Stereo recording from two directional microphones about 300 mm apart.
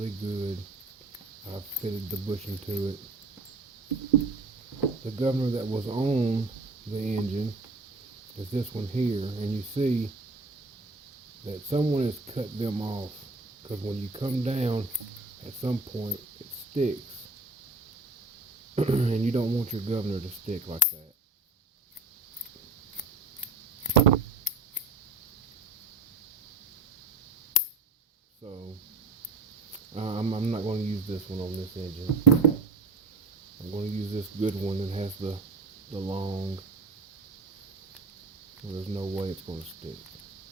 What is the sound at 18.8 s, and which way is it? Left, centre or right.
Cricket, right.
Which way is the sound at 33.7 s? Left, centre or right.
Right.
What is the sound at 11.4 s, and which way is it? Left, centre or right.
Cricket, centre.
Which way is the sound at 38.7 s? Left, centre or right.
Centre.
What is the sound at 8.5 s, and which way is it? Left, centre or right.
Cricket, centre.